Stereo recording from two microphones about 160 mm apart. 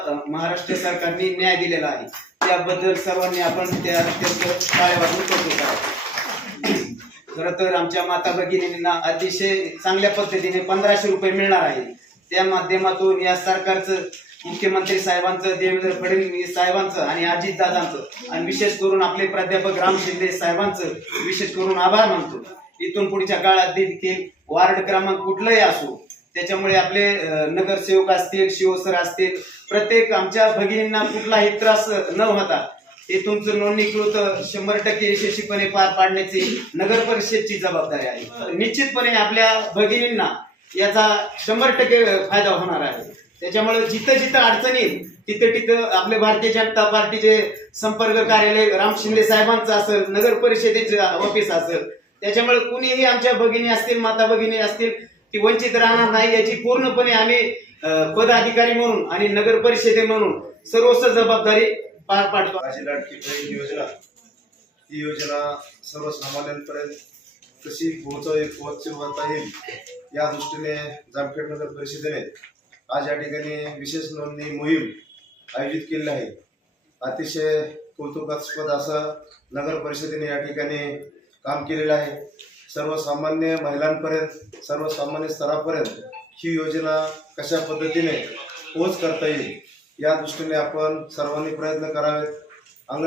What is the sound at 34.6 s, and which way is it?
A man's voice, 20° left (ahead or behind).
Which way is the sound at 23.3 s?
15° left (ahead or behind).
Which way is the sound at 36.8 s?
15° left (ahead or behind).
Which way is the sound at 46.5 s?
15° left (ahead or behind).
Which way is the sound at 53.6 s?
15° left (ahead or behind).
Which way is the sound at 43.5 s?
20° left (ahead or behind).